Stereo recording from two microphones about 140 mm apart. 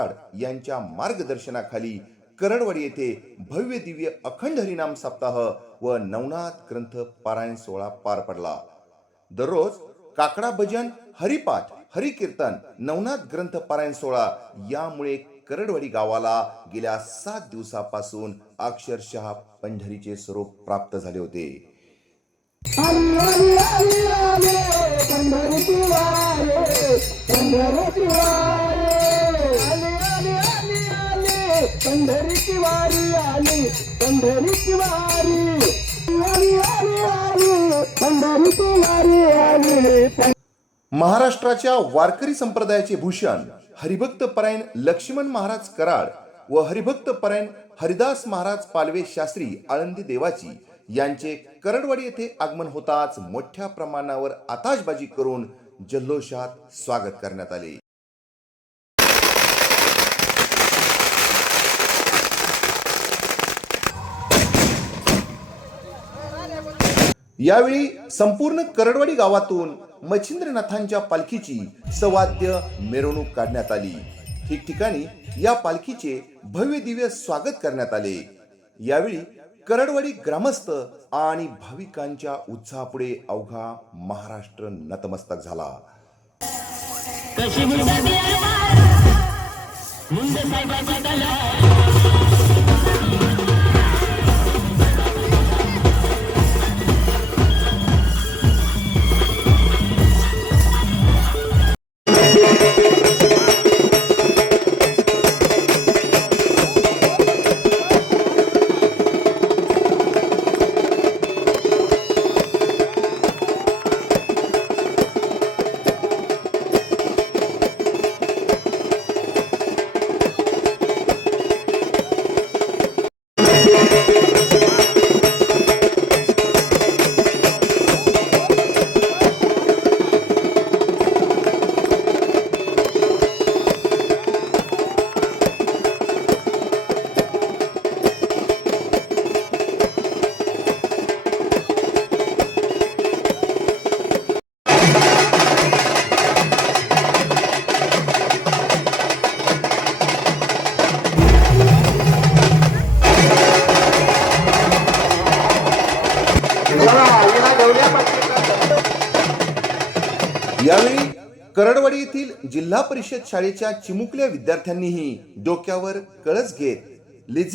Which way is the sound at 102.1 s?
60° left (ahead or behind).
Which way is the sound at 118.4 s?
80° left.